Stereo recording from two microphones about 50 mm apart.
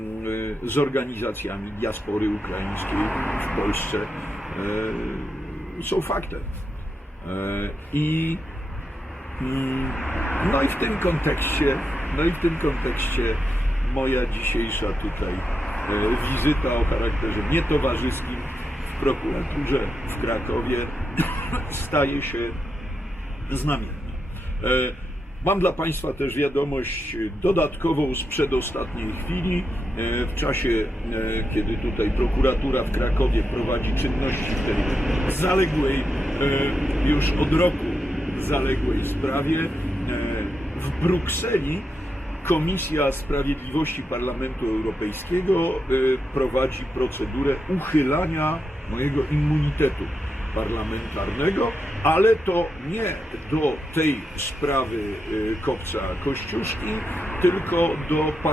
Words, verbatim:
z organizacjami diaspory ukraińskiej w Polsce są faktem. I no i w tym kontekście, no i w tym kontekście moja dzisiejsza tutaj wizyta o charakterze nietowarzyskim w prokuraturze w Krakowie staje się znamienna. Mam dla Państwa też wiadomość dodatkową z przedostatniej chwili. W czasie, kiedy tutaj prokuratura w Krakowie prowadzi czynności w tej zaległej, już od roku zaległej sprawie, w Brukseli Komisja Sprawiedliwości Parlamentu Europejskiego prowadzi procedurę uchylania mojego immunitetu parlamentarnego, ale to nie do tej sprawy Kopca Kościuszki, tylko do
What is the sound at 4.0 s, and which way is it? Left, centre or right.
Speech, centre.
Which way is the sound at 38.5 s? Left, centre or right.
Left.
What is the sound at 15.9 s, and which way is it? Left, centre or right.
Speech, left.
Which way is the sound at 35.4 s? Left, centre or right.
Left.